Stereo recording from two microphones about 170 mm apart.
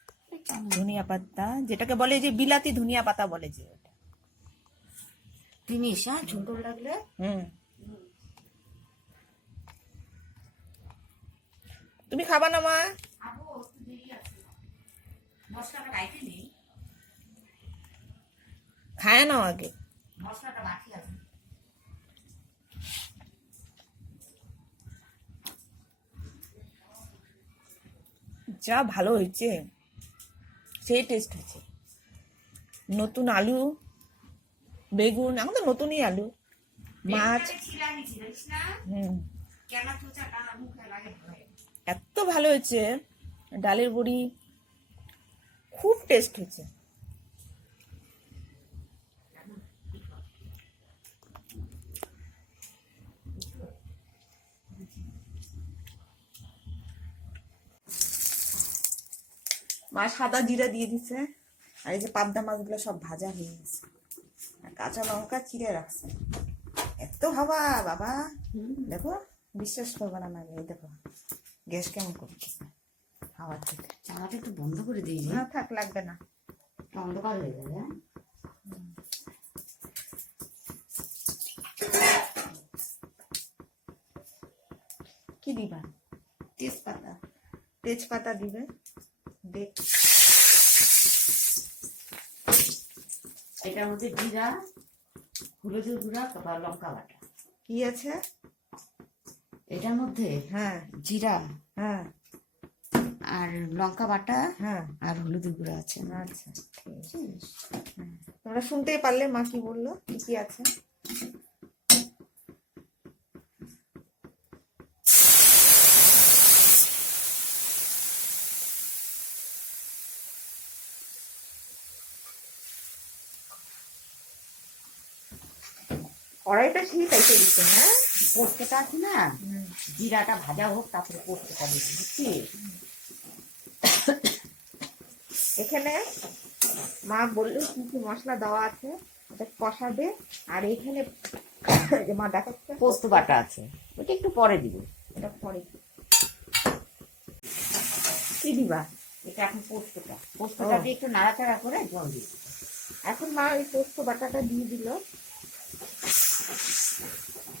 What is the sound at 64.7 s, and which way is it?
Speech, 5° left (ahead or behind).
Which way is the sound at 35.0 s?
30° right (ahead or behind).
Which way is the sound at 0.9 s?
15° right (ahead or behind).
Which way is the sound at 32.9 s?
15° right (ahead or behind).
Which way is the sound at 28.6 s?
15° right (ahead or behind).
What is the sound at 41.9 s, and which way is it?
A woman's voice, 25° right (ahead or behind).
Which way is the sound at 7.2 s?
10° right (ahead or behind).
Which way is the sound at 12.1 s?
10° right (ahead or behind).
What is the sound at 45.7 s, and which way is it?
Speech, 15° right (ahead or behind).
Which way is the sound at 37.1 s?
20° right (ahead or behind).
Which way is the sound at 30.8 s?
15° right (ahead or behind).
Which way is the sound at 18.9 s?
20° right (ahead or behind).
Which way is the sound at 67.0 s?
5° left (ahead or behind).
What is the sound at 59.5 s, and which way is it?
Speech, 5° left (ahead or behind).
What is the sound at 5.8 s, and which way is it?
Speech, 45° right (ahead or behind).